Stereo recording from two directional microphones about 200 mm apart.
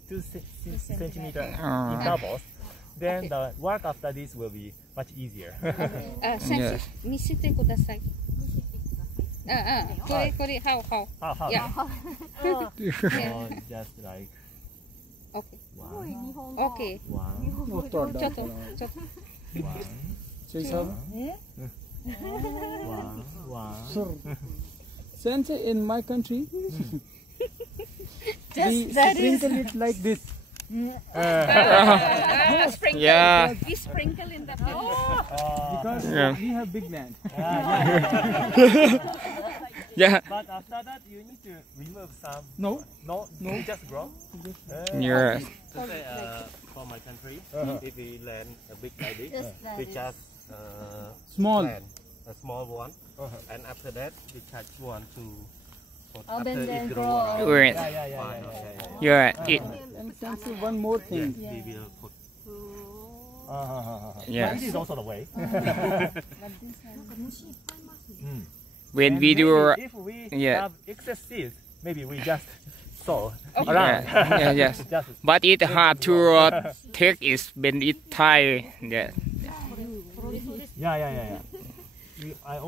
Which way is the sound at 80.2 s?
15° left (ahead or behind).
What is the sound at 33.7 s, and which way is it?
Speech, 40° left (ahead or behind).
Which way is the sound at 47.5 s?
Centre (ahead or behind).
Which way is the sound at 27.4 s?
50° left (ahead or behind).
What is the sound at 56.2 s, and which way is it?
Speech, 25° left (ahead or behind).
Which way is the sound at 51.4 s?
20° right (ahead or behind).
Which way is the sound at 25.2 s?
20° right (ahead or behind).